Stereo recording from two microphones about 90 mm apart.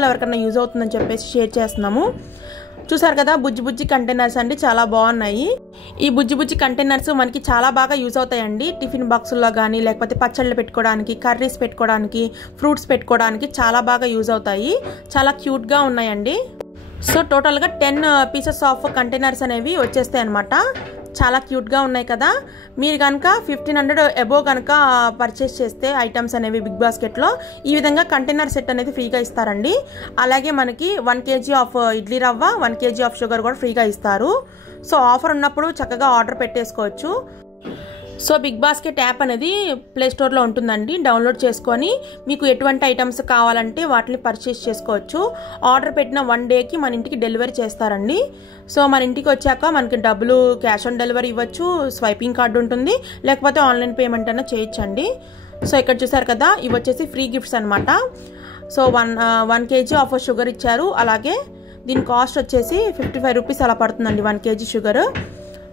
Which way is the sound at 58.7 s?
45° left (ahead or behind).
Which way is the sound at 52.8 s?
55° left (ahead or behind).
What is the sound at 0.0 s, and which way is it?
A woman's voice, 40° left (ahead or behind).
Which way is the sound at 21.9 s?
45° left (ahead or behind).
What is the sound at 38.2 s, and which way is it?
A woman's voice, 65° left (ahead or behind).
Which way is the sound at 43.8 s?
50° left (ahead or behind).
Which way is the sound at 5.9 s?
75° left (ahead or behind).